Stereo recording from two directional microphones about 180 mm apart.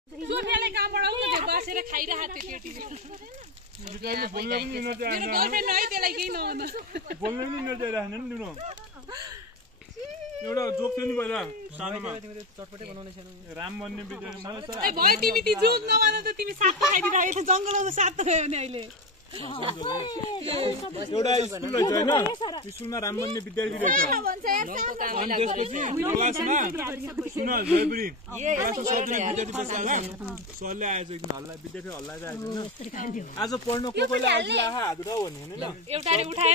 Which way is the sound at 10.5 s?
20° left (ahead or behind).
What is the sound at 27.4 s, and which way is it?
Speech, 55° right (ahead or behind).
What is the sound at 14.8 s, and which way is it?
Speech, 55° right (ahead or behind).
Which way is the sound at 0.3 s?
75° right (ahead or behind).